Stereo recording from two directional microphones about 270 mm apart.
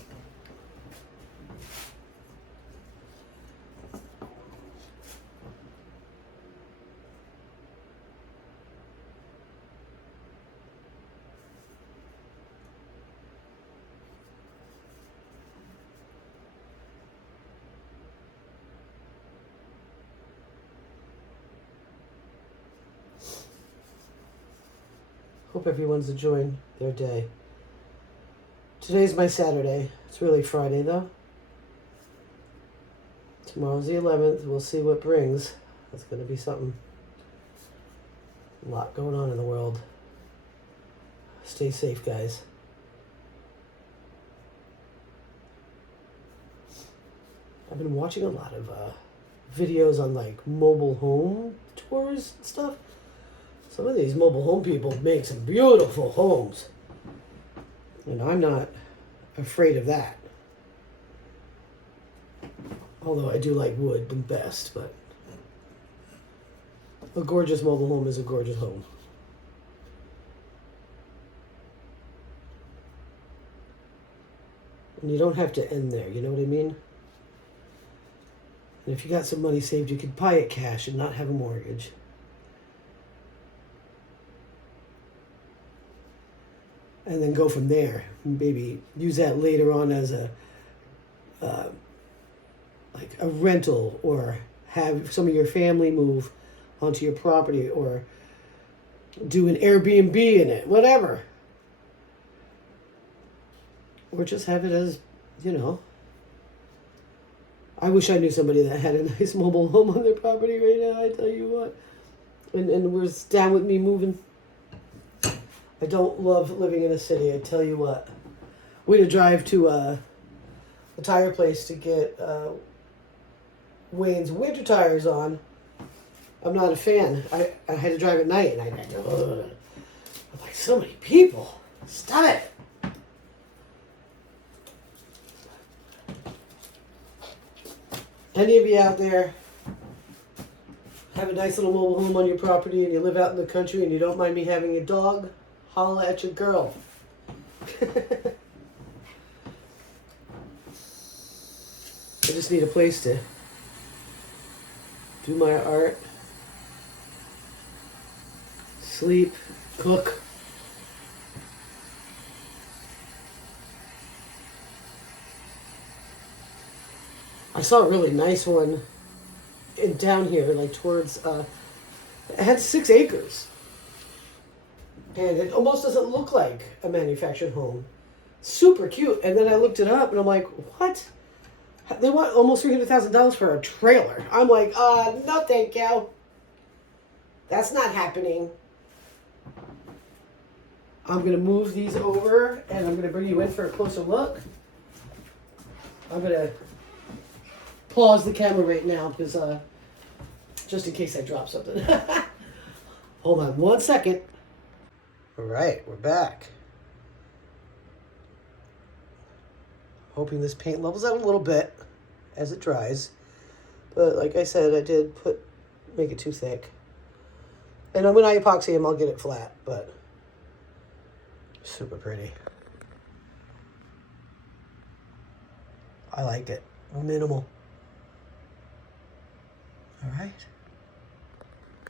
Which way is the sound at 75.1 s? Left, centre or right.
Left.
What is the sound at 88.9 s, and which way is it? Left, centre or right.
Speech, left.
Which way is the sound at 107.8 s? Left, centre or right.
Left.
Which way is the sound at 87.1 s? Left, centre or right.
Left.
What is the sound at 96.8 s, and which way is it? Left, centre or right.
Speech, left.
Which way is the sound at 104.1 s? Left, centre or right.
Left.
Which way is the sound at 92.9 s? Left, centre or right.
Left.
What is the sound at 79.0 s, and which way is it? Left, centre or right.
Speech, left.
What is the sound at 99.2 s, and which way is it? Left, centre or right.
Speech, left.